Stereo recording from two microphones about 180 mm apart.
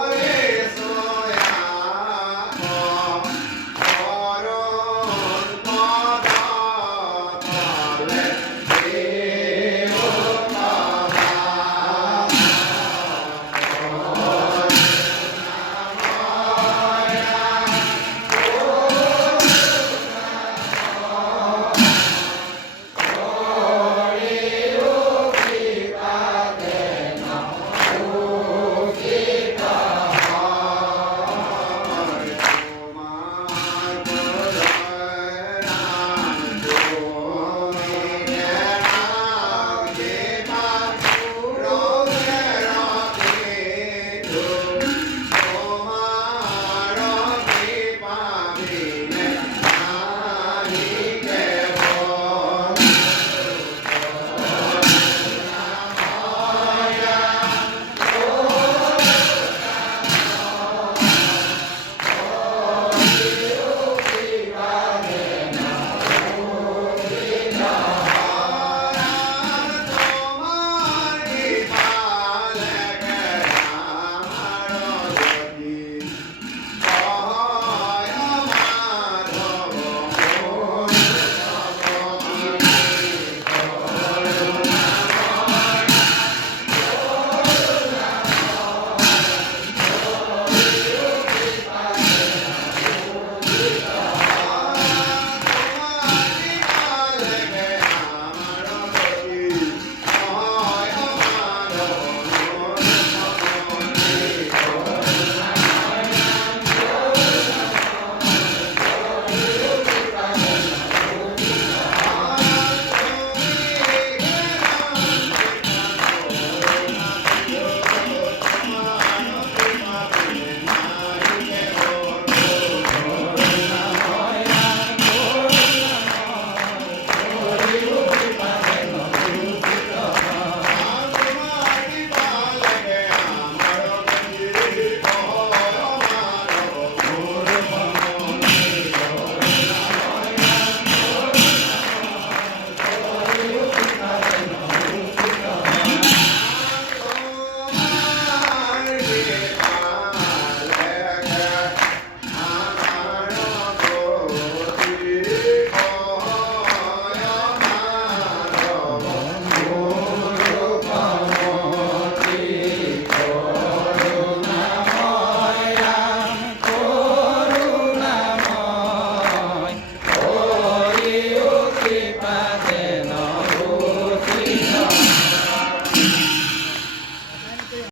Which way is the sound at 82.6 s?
20° left (ahead or behind).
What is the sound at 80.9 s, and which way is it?
Thump, 20° left (ahead or behind).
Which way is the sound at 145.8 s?
35° left (ahead or behind).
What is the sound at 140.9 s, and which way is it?
Thump, 40° left (ahead or behind).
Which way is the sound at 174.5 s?
55° left (ahead or behind).